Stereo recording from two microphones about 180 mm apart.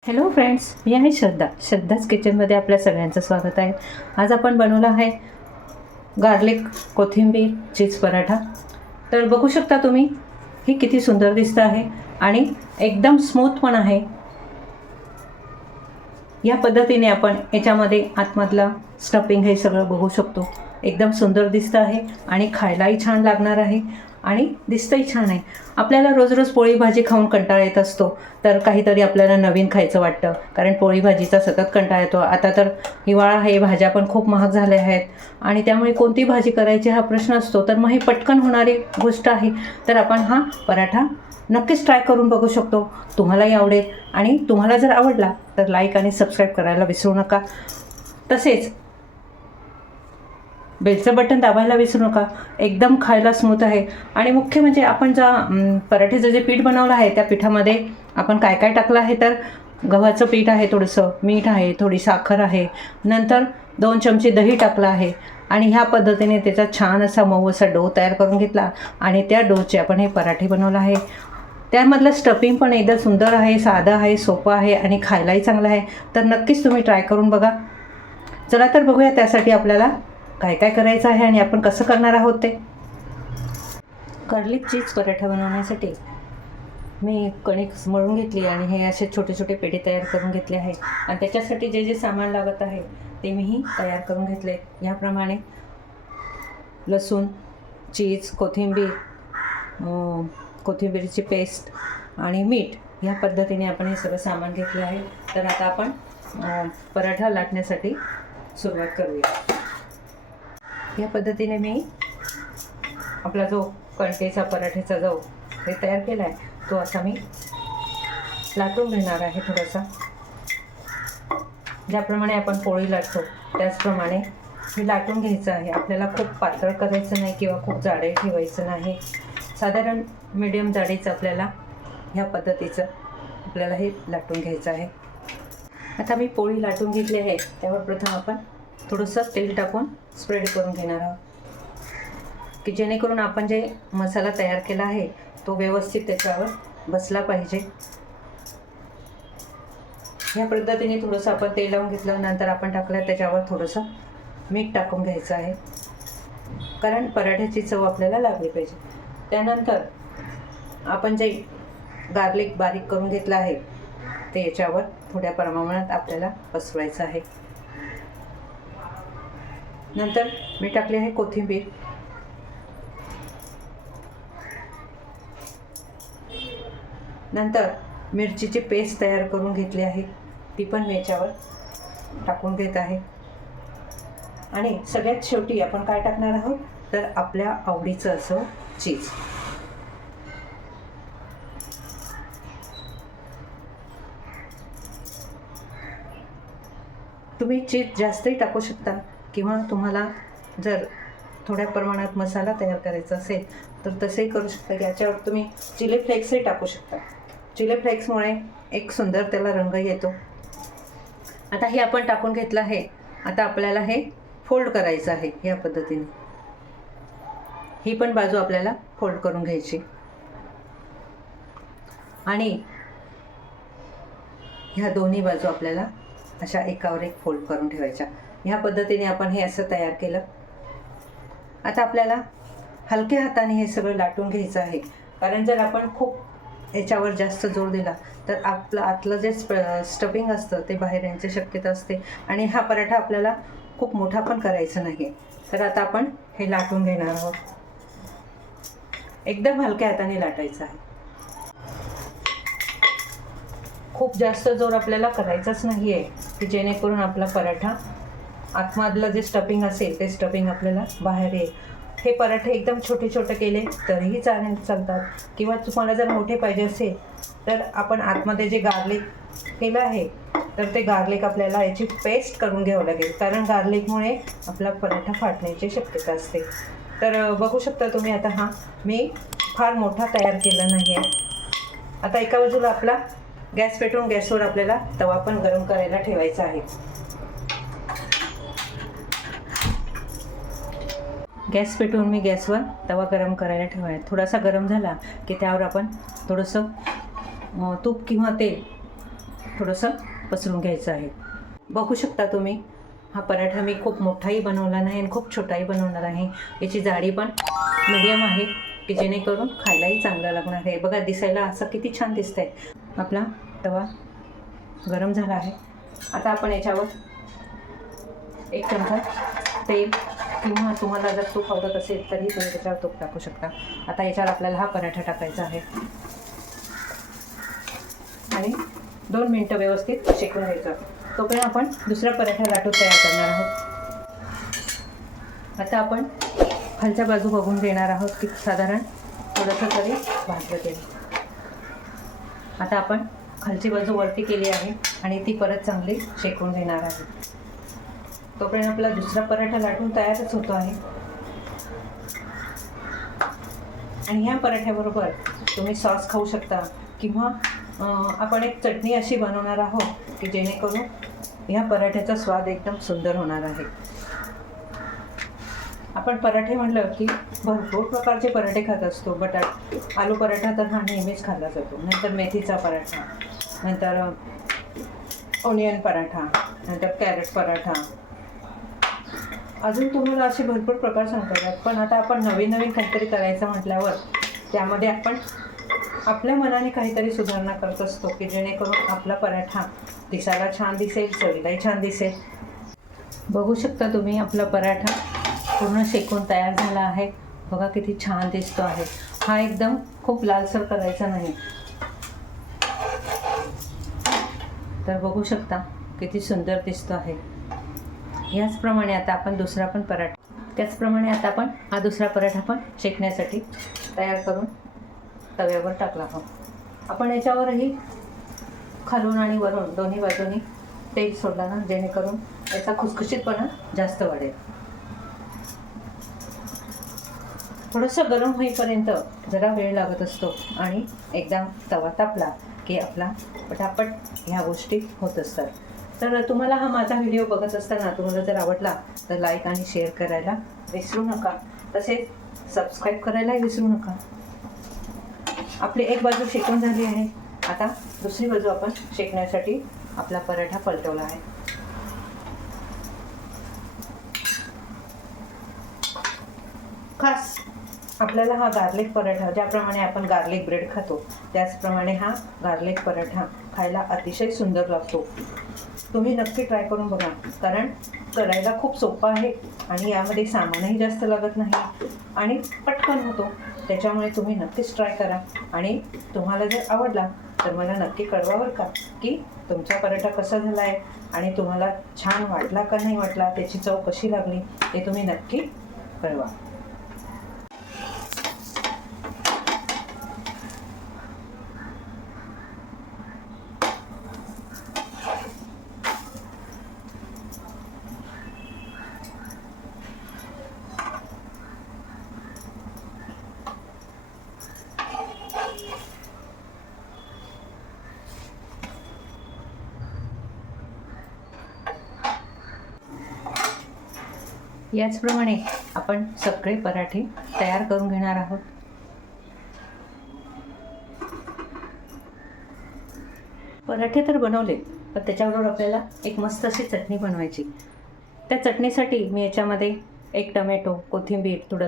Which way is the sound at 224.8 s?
10° left (ahead or behind).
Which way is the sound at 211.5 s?
Centre (ahead or behind).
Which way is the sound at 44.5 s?
Centre (ahead or behind).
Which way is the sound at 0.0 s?
15° left (ahead or behind).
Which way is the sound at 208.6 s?
10° left (ahead or behind).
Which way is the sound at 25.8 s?
5° left (ahead or behind).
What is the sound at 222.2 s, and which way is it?
A woman's voice, centre (ahead or behind).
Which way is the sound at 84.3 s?
25° left (ahead or behind).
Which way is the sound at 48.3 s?
5° right (ahead or behind).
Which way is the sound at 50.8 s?
Centre (ahead or behind).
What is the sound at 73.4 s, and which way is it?
A woman's voice, centre (ahead or behind).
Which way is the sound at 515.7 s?
5° right (ahead or behind).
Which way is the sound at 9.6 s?
5° right (ahead or behind).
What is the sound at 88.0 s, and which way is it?
Speech, 20° left (ahead or behind).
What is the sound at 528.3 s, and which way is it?
A woman's voice, 10° left (ahead or behind).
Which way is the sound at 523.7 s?
10° left (ahead or behind).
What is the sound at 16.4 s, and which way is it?
A woman's voice, 5° left (ahead or behind).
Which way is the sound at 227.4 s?
10° left (ahead or behind).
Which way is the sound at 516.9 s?
Centre (ahead or behind).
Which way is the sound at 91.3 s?
35° left (ahead or behind).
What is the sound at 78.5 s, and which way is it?
A woman's voice, 5° left (ahead or behind).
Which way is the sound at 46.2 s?
10° left (ahead or behind).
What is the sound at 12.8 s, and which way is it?
A woman's voice, 5° right (ahead or behind).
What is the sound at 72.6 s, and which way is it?
Speech, 15° right (ahead or behind).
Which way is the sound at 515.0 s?
5° left (ahead or behind).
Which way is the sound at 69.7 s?
5° left (ahead or behind).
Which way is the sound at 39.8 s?
5° left (ahead or behind).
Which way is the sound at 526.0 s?
15° left (ahead or behind).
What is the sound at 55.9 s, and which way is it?
Speech, 10° left (ahead or behind).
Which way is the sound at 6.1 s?
Centre (ahead or behind).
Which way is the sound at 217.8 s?
10° left (ahead or behind).